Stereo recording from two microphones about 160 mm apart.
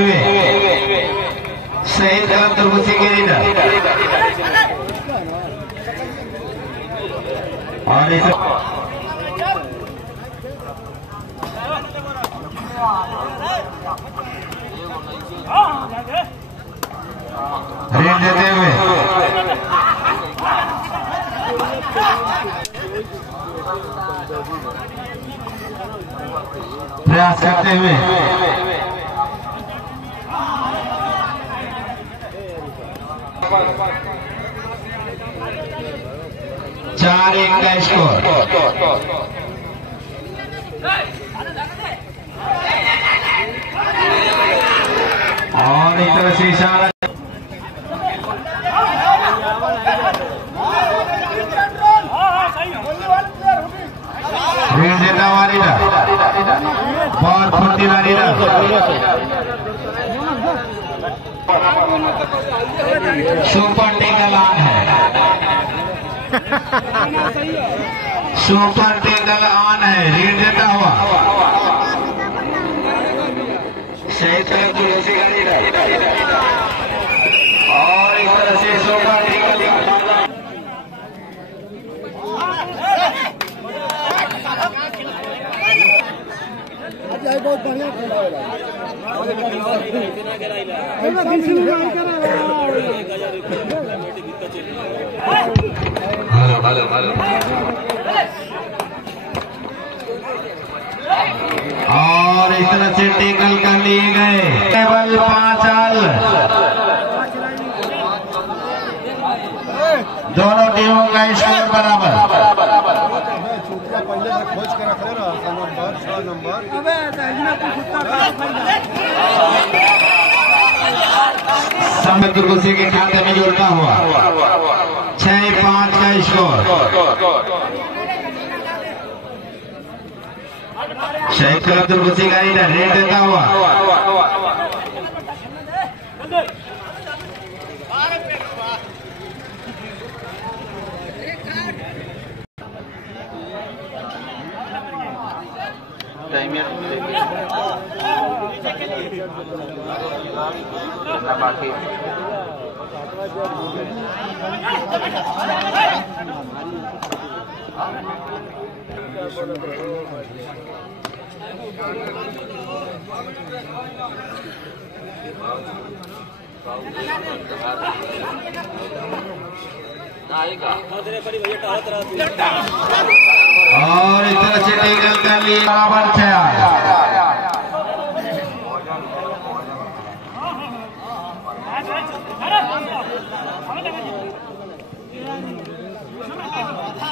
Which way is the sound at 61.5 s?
55° right (ahead or behind).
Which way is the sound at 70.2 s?
70° right (ahead or behind).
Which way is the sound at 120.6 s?
35° right (ahead or behind).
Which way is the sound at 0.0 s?
80° right.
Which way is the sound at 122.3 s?
90° right.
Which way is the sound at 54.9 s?
25° right (ahead or behind).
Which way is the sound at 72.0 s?
65° right (ahead or behind).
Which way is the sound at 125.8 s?
55° right (ahead or behind).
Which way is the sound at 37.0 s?
70° right (ahead or behind).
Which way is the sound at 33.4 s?
90° right.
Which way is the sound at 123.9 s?
80° right.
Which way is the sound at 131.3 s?
70° right (ahead or behind).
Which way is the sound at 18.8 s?
20° right (ahead or behind).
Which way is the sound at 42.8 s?
90° right.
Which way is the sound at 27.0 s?
30° right (ahead or behind).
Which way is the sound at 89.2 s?
75° right (ahead or behind).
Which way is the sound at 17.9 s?
20° right (ahead or behind).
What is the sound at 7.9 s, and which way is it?
A man's voice, 70° right (ahead or behind).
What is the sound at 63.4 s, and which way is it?
Music, 75° right (ahead or behind).